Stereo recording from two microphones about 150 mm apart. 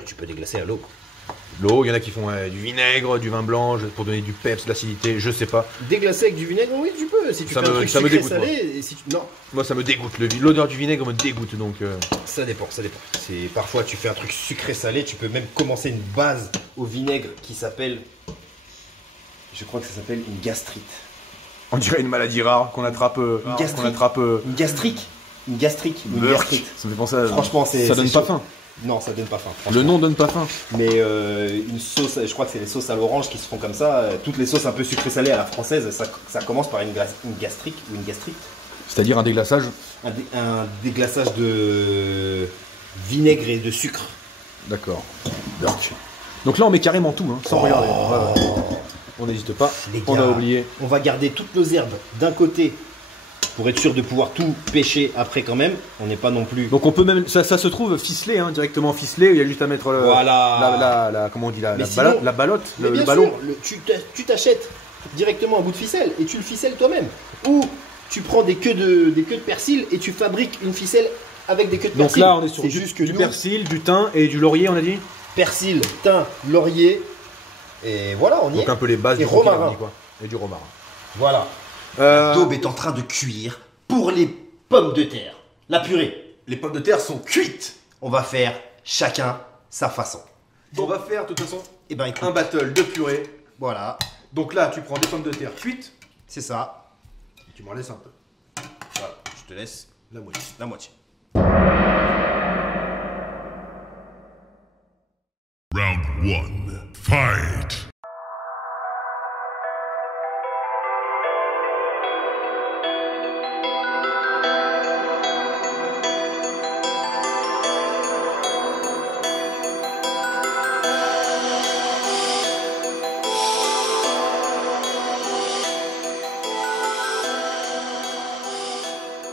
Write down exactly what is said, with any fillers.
Tu peux déglacer à l'eau. L'eau, il y en a qui font euh, du vinaigre, du vin blanc, pour donner du peps, de l'acidité, je sais pas. Déglacer avec du vinaigre, oui, tu peux. Si tu ça fais me, un truc ça sucré, me dégoûte, salé, et si tu... non. Moi, ça me dégoûte. L'odeur du vinaigre me dégoûte, donc. Euh... Ça dépend, ça dépend. C'est parfois tu fais un truc sucré-salé, tu peux même commencer une base au vinaigre qui s'appelle, je crois que ça s'appelle une gastrite. On dirait une maladie rare qu'on attrape. Euh, une gastrite. Qu'on attrape. Euh... Une gastrique. Une gastrique. Une gastrite. Ça me fait penser à... Franchement, c'est. Ça donne pas faim. Non, ça donne pas faim. Le nom donne pas faim. Mais euh, une sauce, je crois que c'est les sauces à l'orange qui se font comme ça. Toutes les sauces un peu sucrées-salées à la française, ça, ça commence par une, une gastrique ou une gastrite. C'est-à-dire un déglaçage un, dé, un déglaçage de vinaigre et de sucre. D'accord. Donc là, on met carrément tout, hein, sans oh. regarder. On n'hésite pas. Les gars, on a oublié. On va garder toutes nos herbes d'un côté. Pour être sûr de pouvoir tout pêcher après quand même, on n'est pas non plus. Donc on peut même, ça, ça se trouve ficelé, hein, directement ficelé. Il y a juste à mettre le, voilà. la, la, la, comment on dit, la, la, sinon, balotte, la balotte, le, le ballon. Sûr, le, tu t'achètes directement un bout de ficelle et tu le ficelles toi-même. Ou tu prends des queues de, des queues de persil et tu fabriques une ficelle avec des queues de persil. Donc là on est sur est du, juste que du nous, persil, du thym et du laurier, on a dit. Persil, thym, laurier et voilà, on y Donc est. Donc un peu les bases et du romarin quoi. Et du romarin. Voilà. Euh... Daube est en train de cuire pour les pommes de terre. La purée. Les pommes de terre sont cuites. On va faire chacun sa façon. On va faire de toute façon eh ben, un battle de purée. Voilà. Donc là, tu prends des pommes de terre cuites. C'est ça. Et tu m'en laisses un peu. Voilà. Je te laisse la moitié. La moitié. Round one. Fight.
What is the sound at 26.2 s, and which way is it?
Speech, 20° left (ahead or behind).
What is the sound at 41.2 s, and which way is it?
Speech, 90° right.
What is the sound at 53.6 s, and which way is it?
Speech, 60° right (ahead or behind).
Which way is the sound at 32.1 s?
Centre (ahead or behind).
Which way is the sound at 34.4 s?
5° right (ahead or behind).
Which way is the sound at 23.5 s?
Centre (ahead or behind).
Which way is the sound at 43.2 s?
75° right (ahead or behind).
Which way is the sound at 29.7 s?
30° left (ahead or behind).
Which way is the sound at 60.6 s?
25° left (ahead or behind).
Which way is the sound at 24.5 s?
5° right (ahead or behind).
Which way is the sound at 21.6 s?
15° left (ahead or behind).